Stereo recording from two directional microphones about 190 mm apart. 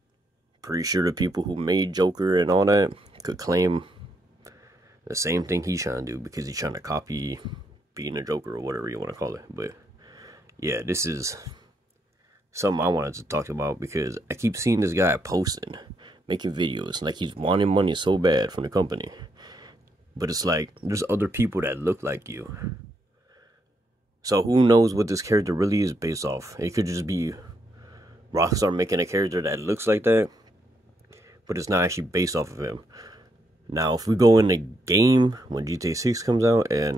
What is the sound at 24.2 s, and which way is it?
Speech, 20° right (ahead or behind).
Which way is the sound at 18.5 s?
20° right (ahead or behind).